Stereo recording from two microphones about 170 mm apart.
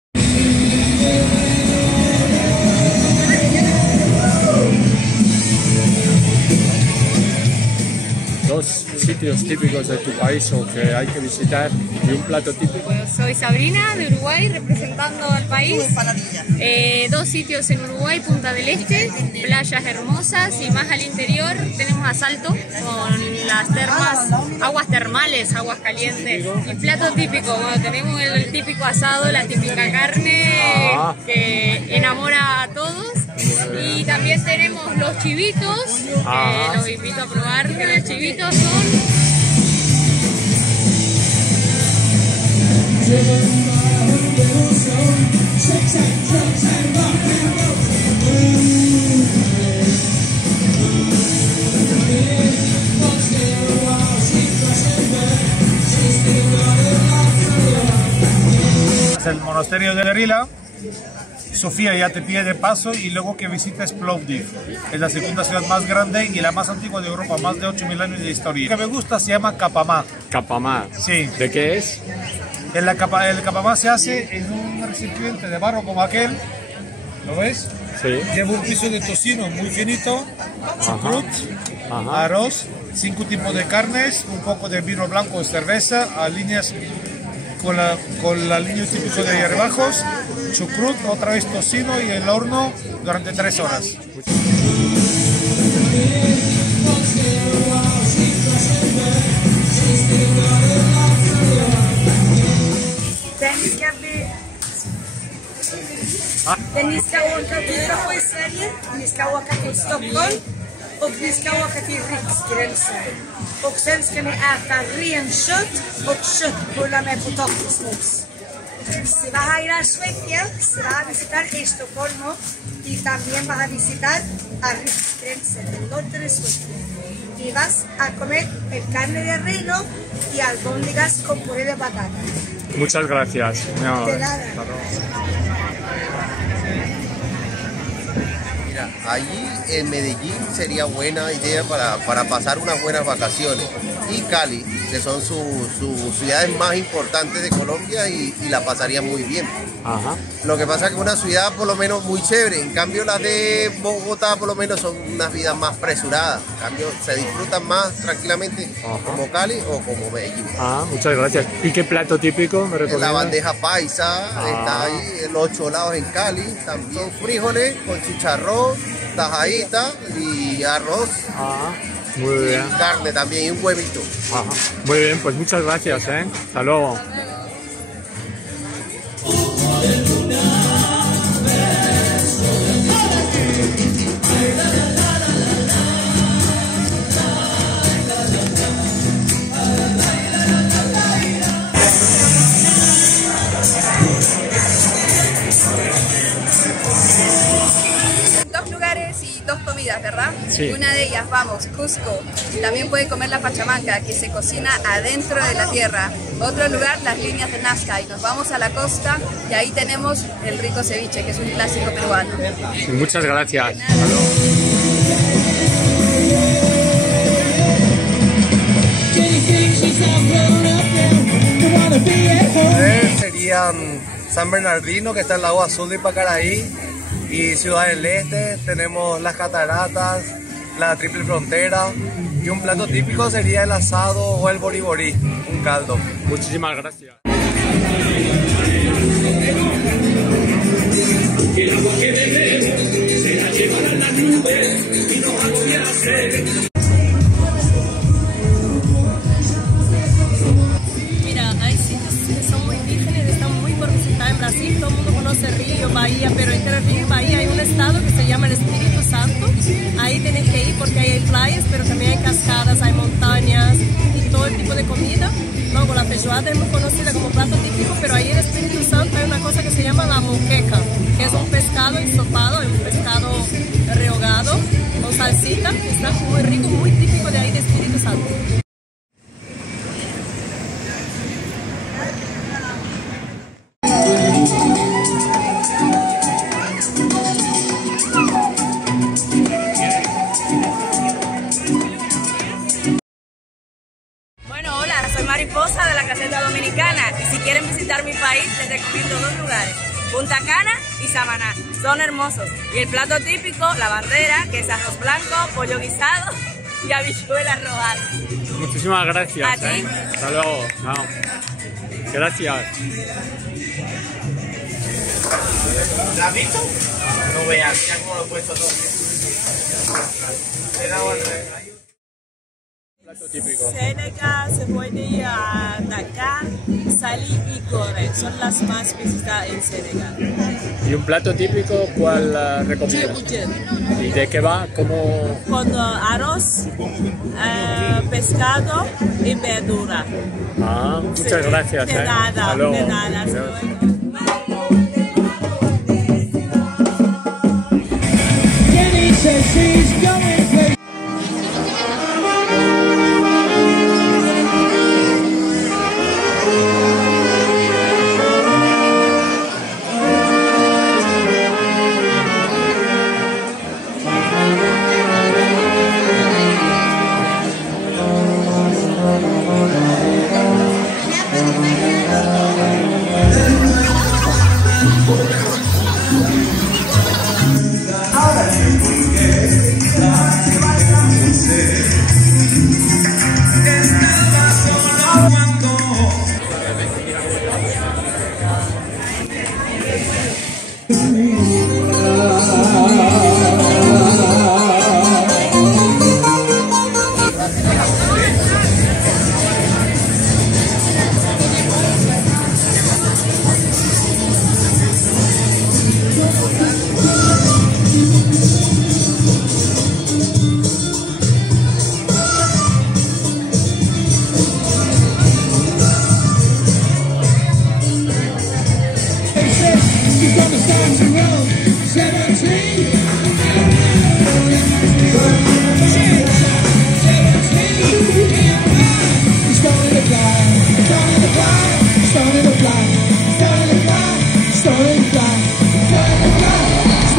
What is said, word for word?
Dos sitios típicos de tu país o que hay que visitar y un plato típico. Soy Sabrina de Uruguay, representando al país. Eh, dos sitios en Uruguay, Punta del Este, playas hermosas, y más al interior tenemos a Salto con las termas, aguas termales, aguas calientes. El plato típico, bueno, tenemos el, el típico asado, la típica carne ah. que enamora a todos. Y también tenemos los chivitos, ah. que los invito a probar, que los chivitos son... El monasterio de Rila, Sofía ya te pide de paso, y luego que visites Plovdiv. Es la segunda ciudad más grande y la más antigua de Europa, más de ocho mil años de historia. Lo que me gusta se llama Kapamá. ¿Kapamá? Sí. ¿De qué es? El, el Kapamá se hace en un recipiente de barro como aquel, ¿lo ves? Sí. Lleva un piso de tocino muy finito, chucrut, arroz, cinco tipos de carnes, un poco de vino blanco o cerveza, a líneas con la, con la línea típica de hierbajos, chucrut, otra vez tocino y el horno durante tres horas. Gniezkowo Katy w Serie, Gniezkowo Katy Stockholm och Gniezkowo Katy Riksgränsen. Och sen ska ni äta renkött och köttbullar med potatismos. Si vas a ir a Suecia, si vas a visitar Estocolmo y también vas a visitar a Riksgränsen, el norte de Suecia. Y vas a comer el carne de reno y albóndigas con puré de batata. Muchas gracias. De nada. Mira, allí en Medellín sería buena idea para, para pasar unas buenas vacaciones. Y Cali, que son sus su ciudades más importantes de Colombia, y, y la pasaría muy bien. Ajá. Lo que pasa es que es una ciudad por lo menos muy chévere. En cambio las de Bogotá por lo menos son unas vidas más apresuradas. En cambio se disfrutan más tranquilamente. Ajá. Como Cali o como Medellín. Ah, muchas gracias. ¿Y qué plato típico me recomiendas? La bandeja paisa, ah. está ahí, los cholados en Cali, también frijoles con chicharrón, tajadita y arroz. Ah. Muy bien. Y carne también y un huevito. Ajá. Muy bien, pues muchas gracias, ¿eh? Hasta luego. ¿Verdad? Sí. Una de ellas, vamos, Cusco. También puede comer la pachamanca, que se cocina adentro de la tierra. Otro lugar, las líneas de Nazca. Y nos vamos a la costa y ahí tenemos el rico ceviche, que es un clásico peruano. Muchas gracias. Serían San Bernardino, que está al lado azul de Pacaraí. y Ciudad del Este. Tenemos las cataratas, la triple frontera, y un plato típico sería el asado o el boriborí, un caldo. Muchísimas gracias. El agua que bebemos se la llevarán las nubes y nos agobia la sed. Mira, hay sitios que son muy vírgenes, están muy por visitar en Brasil. Todo el mundo conoce Río, Bahía, pero entre Río y Bahía hay un estado que se llama el Espíritu Santo. Ahí tienes que ir porque ahí hay playas, pero también hay cascadas, hay montañas y todo el tipo de comida. Luego la feijoada es muy conocida como plato típico, pero ahí en el Espíritu Santo hay una cosa que se llama la moqueca, que es un pescado ensopado, es un pescado rehogado con salsita, que está muy rico, muy típico de ahí de Espíritu Santo. Mariposa de la Caseta Dominicana, y si quieren visitar mi país les recomiendo dos lugares, Punta Cana y Samaná. Son hermosos, y el plato típico, la bandera, que es arroz blanco, pollo guisado y habichuelas rojas. Muchísimas gracias. ¿eh? Hasta luego. No. Gracias. ¿La has visto? No veas, ya como lo he puesto todo. Plato típico. Seneca, se puede ir a Dakar, Salí y Gorée, son las más visitadas en Senegal. ¿Y un plato típico cuál uh, recomiendas? ¿Y de qué va? ¿Cómo? Con uh, arroz, uh, pescado y verdura. Ah, muchas sí, gracias. De eh. nada, de nada. Hasta luego.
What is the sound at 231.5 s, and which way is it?
A man's voice, 5° left (ahead or behind).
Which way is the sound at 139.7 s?
Centre (ahead or behind).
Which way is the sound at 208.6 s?
Centre (ahead or behind).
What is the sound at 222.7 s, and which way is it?
Speech, 5° left (ahead or behind).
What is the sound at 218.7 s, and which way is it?
Music, 30° left (ahead or behind).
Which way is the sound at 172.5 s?
Centre (ahead or behind).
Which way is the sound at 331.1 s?
Centre (ahead or behind).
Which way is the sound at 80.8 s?
10° left (ahead or behind).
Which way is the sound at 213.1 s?
5° left (ahead or behind).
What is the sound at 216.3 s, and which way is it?
Music, 20° left (ahead or behind).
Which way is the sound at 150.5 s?
Centre (ahead or behind).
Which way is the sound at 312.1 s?
Centre (ahead or behind).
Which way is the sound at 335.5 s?
5° left (ahead or behind).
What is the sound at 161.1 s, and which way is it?
Speech, 10° left (ahead or behind).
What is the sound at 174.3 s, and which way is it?
A man's voice, 5° left (ahead or behind).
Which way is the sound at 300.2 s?
5° left (ahead or behind).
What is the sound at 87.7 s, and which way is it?
Speech, 5° left (ahead or behind).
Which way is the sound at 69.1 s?
5° left (ahead or behind).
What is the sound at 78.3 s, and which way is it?
A man's voice, 40° left (ahead or behind).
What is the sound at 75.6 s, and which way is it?
Speech, 10° left (ahead or behind).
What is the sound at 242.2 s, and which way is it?
Music, 50° right (ahead or behind).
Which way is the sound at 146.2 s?
Centre (ahead or behind).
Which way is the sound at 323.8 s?
5° left (ahead or behind).